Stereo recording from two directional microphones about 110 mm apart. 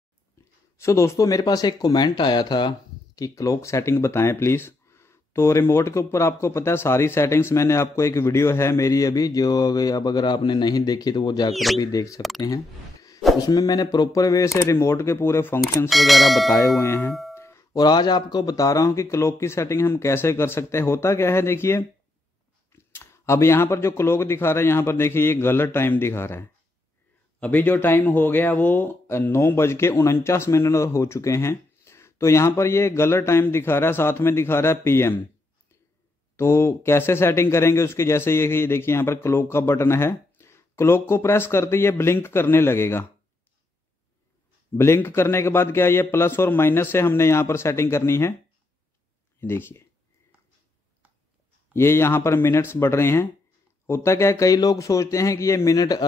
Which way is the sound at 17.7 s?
40° left (ahead or behind).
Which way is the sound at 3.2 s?
30° left (ahead or behind).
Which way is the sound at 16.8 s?
25° left (ahead or behind).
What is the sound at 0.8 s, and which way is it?
Speech, 25° left (ahead or behind).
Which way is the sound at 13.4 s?
35° left (ahead or behind).